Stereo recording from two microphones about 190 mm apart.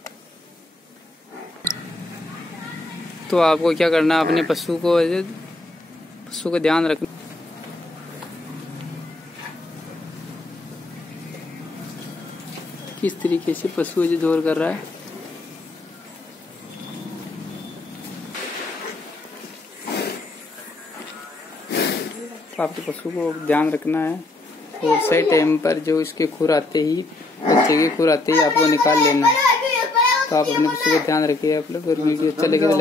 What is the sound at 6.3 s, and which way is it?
Speech, 5° left (ahead or behind).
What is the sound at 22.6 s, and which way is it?
A child's voice, 10° left (ahead or behind).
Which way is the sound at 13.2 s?
10° left (ahead or behind).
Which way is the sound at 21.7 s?
65° left (ahead or behind).